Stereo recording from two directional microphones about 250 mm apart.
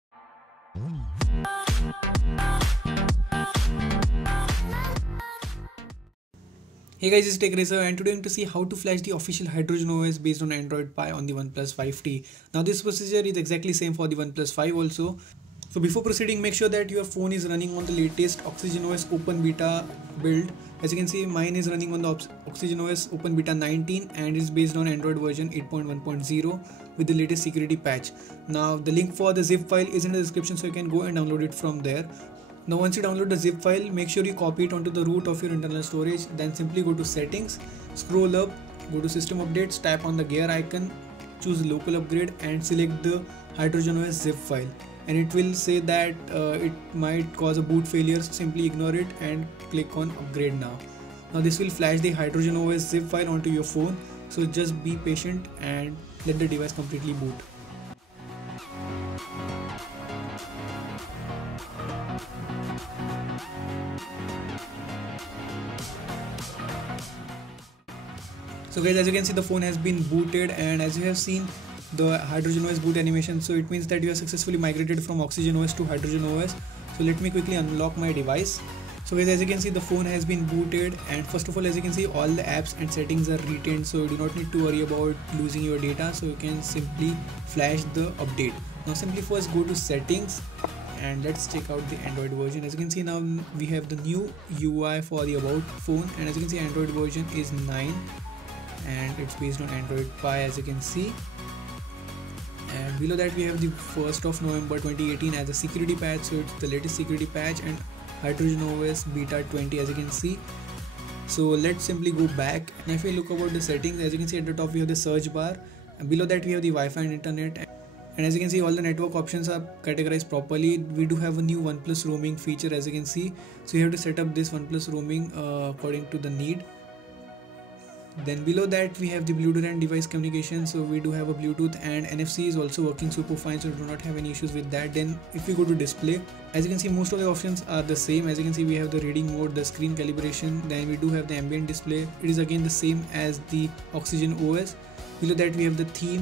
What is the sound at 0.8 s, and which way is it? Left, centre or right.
Music, centre.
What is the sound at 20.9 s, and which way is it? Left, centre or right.
Speech, right.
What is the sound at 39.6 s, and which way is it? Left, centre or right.
Speech, right.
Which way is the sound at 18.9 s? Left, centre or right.
Right.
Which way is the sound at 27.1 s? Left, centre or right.
Right.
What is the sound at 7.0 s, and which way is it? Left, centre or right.
Speech, right.